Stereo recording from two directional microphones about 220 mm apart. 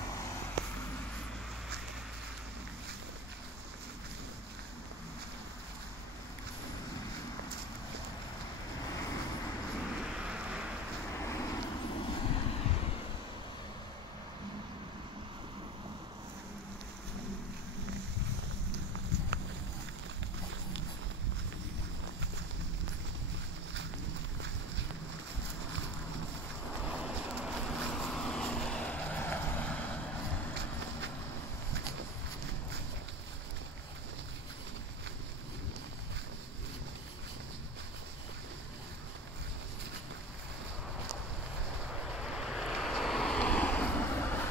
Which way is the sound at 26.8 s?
5° right (ahead or behind).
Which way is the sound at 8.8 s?
15° left (ahead or behind).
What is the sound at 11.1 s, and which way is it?
Vehicle, 15° left (ahead or behind).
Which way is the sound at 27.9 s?
5° left (ahead or behind).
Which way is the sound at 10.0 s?
5° right (ahead or behind).